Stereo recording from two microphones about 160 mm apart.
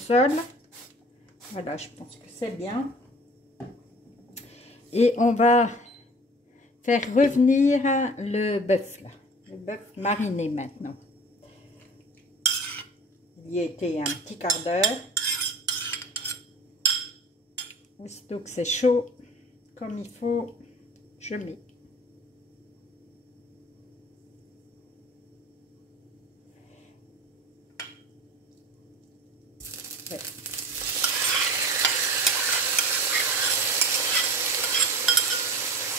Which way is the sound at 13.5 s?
45° left (ahead or behind).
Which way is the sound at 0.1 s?
40° left (ahead or behind).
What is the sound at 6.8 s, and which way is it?
Speech, 50° left (ahead or behind).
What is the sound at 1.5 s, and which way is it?
Speech, 40° left (ahead or behind).